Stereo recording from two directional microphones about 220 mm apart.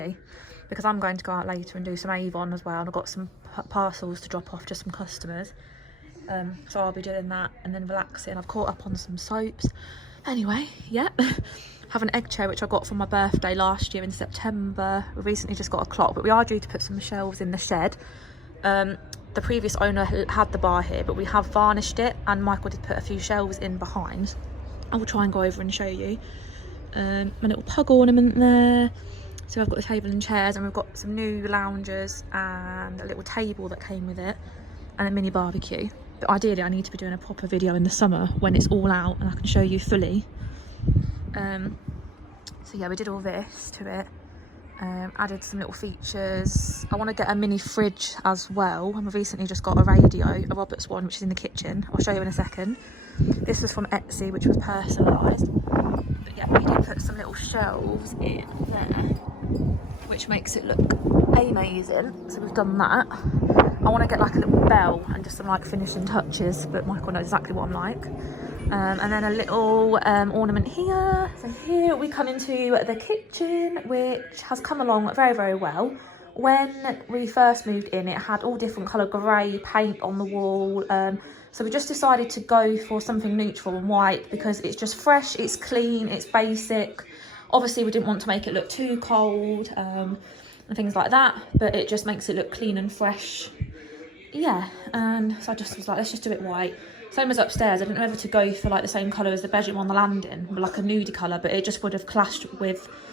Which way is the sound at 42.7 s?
5° right (ahead or behind).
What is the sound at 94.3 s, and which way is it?
Speech, 20° right (ahead or behind).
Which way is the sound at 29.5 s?
30° right (ahead or behind).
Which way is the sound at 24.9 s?
30° right (ahead or behind).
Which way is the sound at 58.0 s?
25° left (ahead or behind).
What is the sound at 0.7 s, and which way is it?
A woman's voice, 15° right (ahead or behind).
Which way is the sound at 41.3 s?
20° right (ahead or behind).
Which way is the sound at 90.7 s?
20° right (ahead or behind).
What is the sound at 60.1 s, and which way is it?
Speech, 25° left (ahead or behind).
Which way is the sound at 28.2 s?
30° left (ahead or behind).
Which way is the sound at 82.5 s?
15° right (ahead or behind).